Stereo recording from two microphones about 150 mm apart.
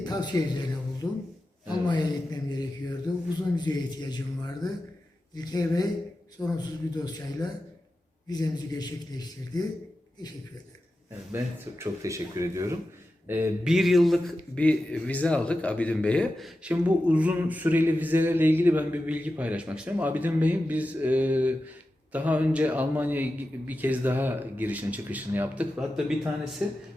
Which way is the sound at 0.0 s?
30° left (ahead or behind).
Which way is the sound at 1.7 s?
30° left (ahead or behind).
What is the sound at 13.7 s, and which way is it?
Speech, centre (ahead or behind).